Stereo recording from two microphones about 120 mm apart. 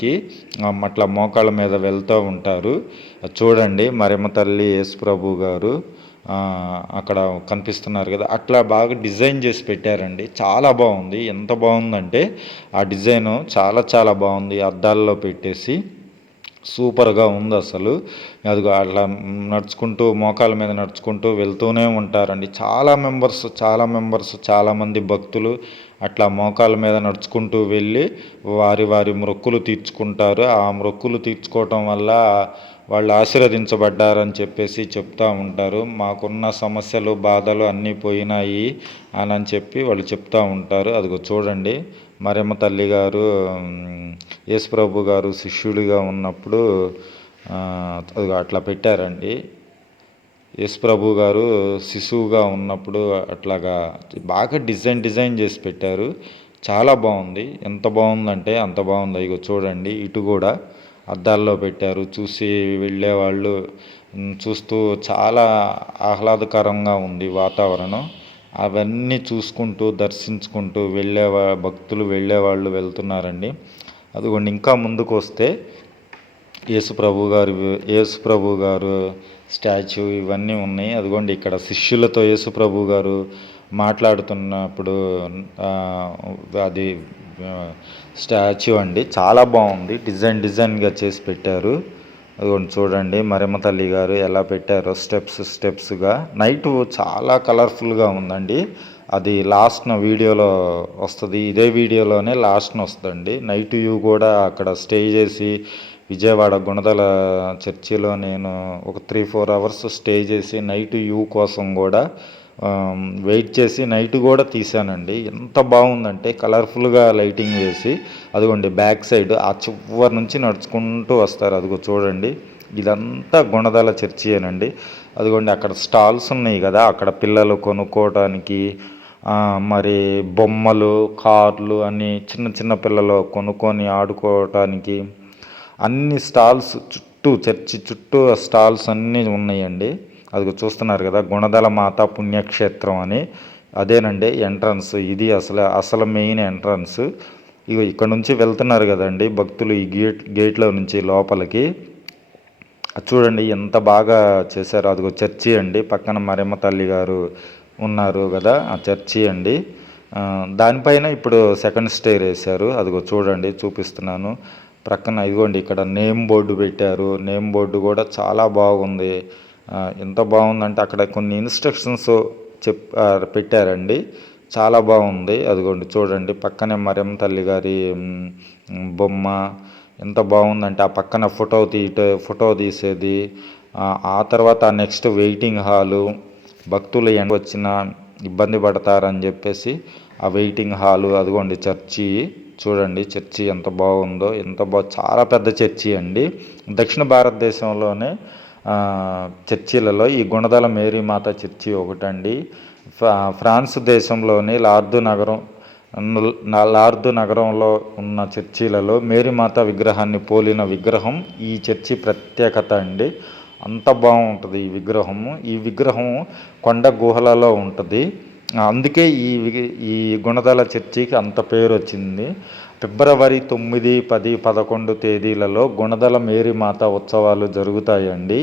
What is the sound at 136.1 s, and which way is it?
Speech, 25° left (ahead or behind).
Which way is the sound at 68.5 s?
50° left (ahead or behind).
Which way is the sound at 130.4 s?
15° left (ahead or behind).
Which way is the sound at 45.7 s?
30° left (ahead or behind).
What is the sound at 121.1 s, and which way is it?
A man's voice, 30° left (ahead or behind).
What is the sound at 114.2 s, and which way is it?
A man's voice, 35° left (ahead or behind).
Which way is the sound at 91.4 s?
30° left (ahead or behind).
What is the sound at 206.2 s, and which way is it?
A man's voice, 40° left (ahead or behind).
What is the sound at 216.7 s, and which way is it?
A man's voice, 35° left (ahead or behind).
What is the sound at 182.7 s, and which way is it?
Speech, 30° left (ahead or behind).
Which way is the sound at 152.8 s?
25° left (ahead or behind).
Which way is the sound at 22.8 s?
35° left (ahead or behind).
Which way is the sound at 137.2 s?
25° left (ahead or behind).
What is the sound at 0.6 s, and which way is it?
Speech, 45° left (ahead or behind).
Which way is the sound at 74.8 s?
20° left (ahead or behind).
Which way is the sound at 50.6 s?
45° left (ahead or behind).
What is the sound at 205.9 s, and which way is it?
A man's voice, 25° left (ahead or behind).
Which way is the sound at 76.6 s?
45° left (ahead or behind).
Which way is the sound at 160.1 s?
25° left (ahead or behind).